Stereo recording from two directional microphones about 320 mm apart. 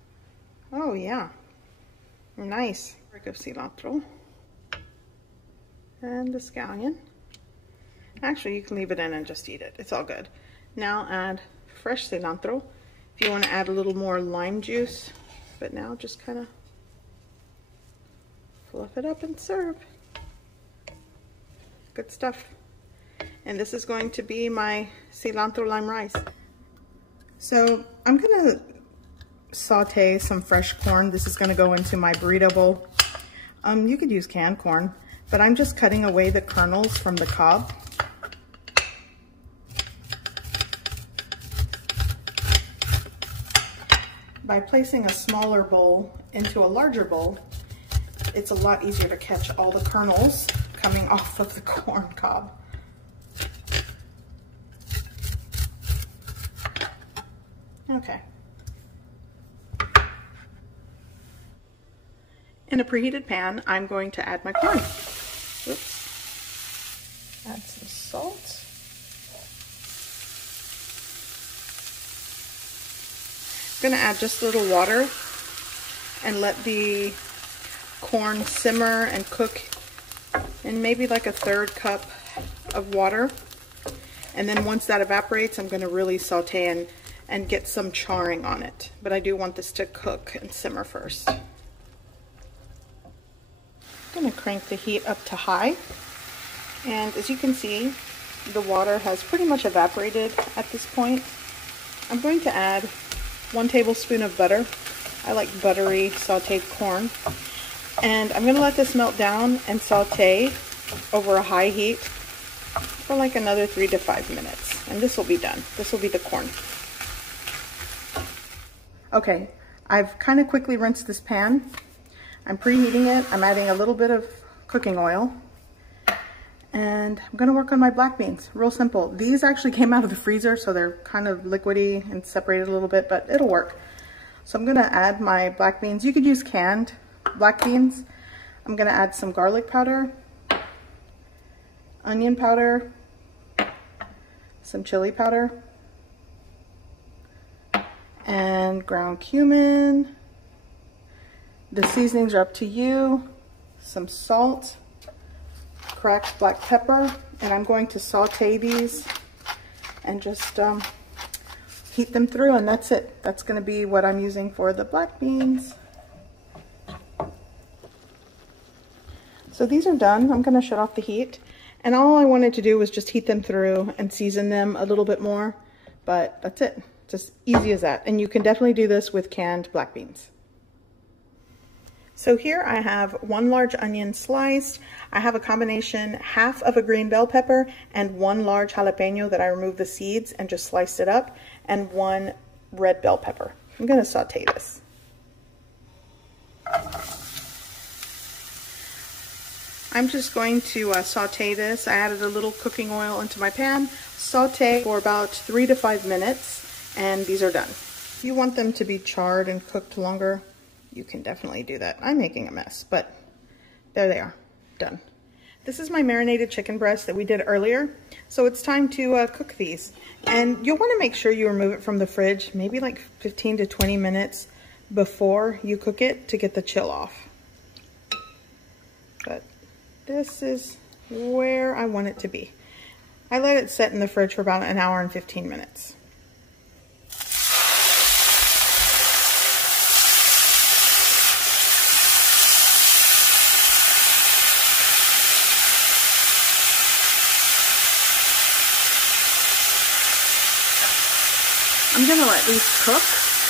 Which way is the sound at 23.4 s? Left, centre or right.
Centre.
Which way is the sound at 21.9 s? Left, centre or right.
Centre.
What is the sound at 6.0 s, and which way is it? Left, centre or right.
Speech, centre.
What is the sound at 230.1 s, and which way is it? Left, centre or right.
Speech, centre.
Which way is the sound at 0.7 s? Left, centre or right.
Centre.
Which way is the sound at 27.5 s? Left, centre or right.
Left.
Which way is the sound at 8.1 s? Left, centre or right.
Centre.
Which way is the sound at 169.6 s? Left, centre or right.
Centre.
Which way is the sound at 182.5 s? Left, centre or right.
Centre.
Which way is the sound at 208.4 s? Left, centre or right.
Centre.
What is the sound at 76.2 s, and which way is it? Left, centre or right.
Speech, centre.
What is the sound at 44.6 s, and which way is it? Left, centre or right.
Speech, right.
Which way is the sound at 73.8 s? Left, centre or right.
Centre.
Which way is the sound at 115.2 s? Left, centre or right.
Centre.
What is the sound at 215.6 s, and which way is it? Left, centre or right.
Speech, centre.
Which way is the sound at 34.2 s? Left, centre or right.
Left.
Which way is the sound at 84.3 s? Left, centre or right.
Centre.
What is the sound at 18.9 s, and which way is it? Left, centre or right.
Speech, centre.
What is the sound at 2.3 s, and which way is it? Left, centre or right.
Speech, centre.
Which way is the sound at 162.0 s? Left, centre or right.
Centre.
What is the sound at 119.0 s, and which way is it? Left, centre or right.
Speech, centre.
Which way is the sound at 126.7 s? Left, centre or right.
Centre.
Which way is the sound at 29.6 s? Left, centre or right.
Left.